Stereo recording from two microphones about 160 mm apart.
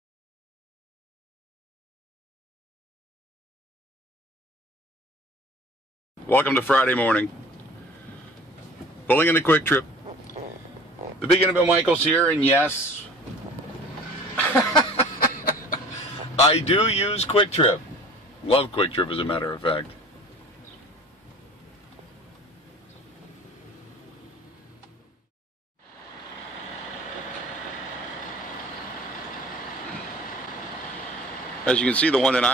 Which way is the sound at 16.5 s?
40° left (ahead or behind).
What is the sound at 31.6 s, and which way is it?
Speech, 5° left (ahead or behind).